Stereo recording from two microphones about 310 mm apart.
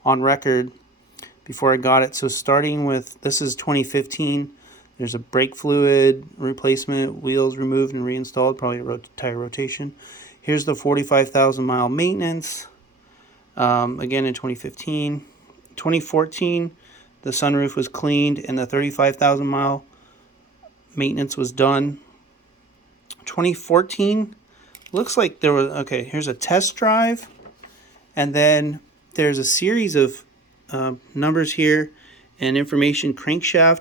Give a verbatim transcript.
on record before I got it. So starting with, this is twenty fifteen, there's a brake fluid replacement, wheels removed and reinstalled, probably a rot tire rotation. Here's the forty-five thousand mile maintenance, um, again in twenty fifteen. twenty fourteen, the sunroof was cleaned and the thirty-five thousand mile maintenance was done. twenty fourteen, looks like there was, okay, here's a test drive, and then there's a series of uh, numbers here and information. Crankshaft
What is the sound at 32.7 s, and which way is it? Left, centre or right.
Speech, centre.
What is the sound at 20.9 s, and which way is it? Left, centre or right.
Speech, centre.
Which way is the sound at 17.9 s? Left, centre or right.
Centre.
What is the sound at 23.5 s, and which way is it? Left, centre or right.
Speech, left.